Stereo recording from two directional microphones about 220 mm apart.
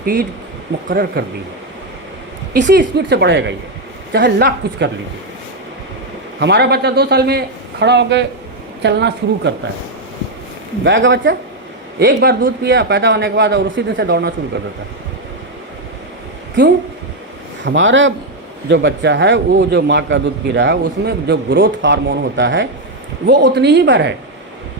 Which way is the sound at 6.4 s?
50° right (ahead or behind).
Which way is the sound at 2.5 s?
45° right (ahead or behind).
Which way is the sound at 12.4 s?
50° right (ahead or behind).